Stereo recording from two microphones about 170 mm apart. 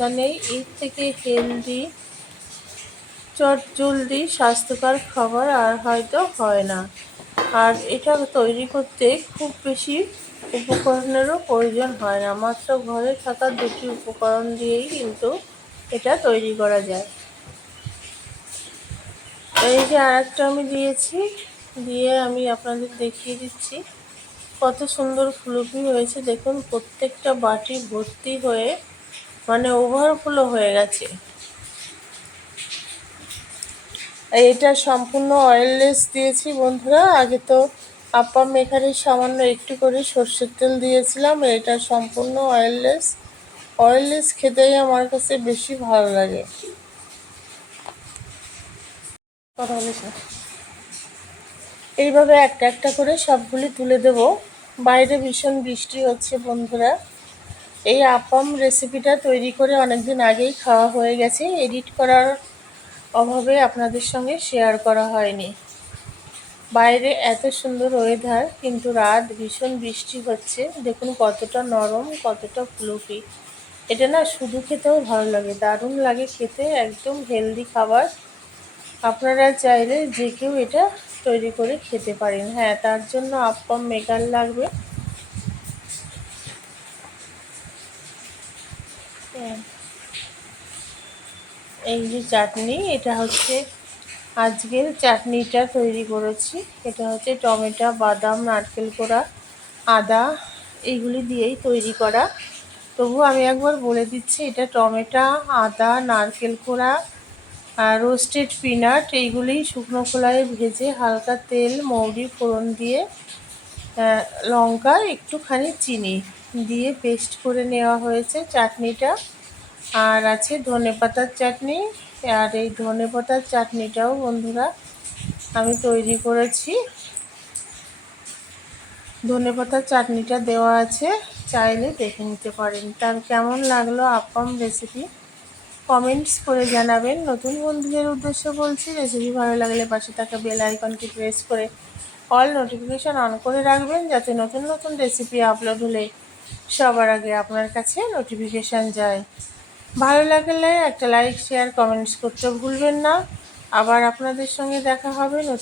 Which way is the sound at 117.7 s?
Centre (ahead or behind).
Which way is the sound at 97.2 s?
Centre (ahead or behind).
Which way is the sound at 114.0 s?
Centre (ahead or behind).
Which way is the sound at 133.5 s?
15° left (ahead or behind).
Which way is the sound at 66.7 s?
Centre (ahead or behind).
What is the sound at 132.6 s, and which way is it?
A woman's voice, 15° left (ahead or behind).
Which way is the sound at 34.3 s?
5° right (ahead or behind).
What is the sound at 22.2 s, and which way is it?
A woman's voice, 5° right (ahead or behind).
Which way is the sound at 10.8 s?
5° right (ahead or behind).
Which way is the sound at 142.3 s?
10° left (ahead or behind).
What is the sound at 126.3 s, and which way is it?
Speech, centre (ahead or behind).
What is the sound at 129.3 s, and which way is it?
Speech, 5° right (ahead or behind).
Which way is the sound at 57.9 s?
Centre (ahead or behind).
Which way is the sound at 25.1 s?
5° right (ahead or behind).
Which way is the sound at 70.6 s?
Centre (ahead or behind).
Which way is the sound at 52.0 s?
5° right (ahead or behind).